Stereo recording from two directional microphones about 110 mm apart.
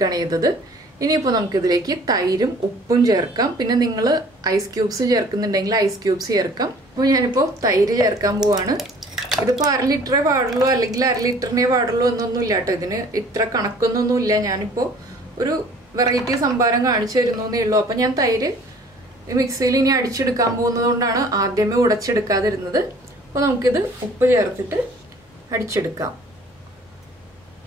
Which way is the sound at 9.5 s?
35° right (ahead or behind).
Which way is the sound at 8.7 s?
5° right (ahead or behind).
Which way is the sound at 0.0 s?
35° right (ahead or behind).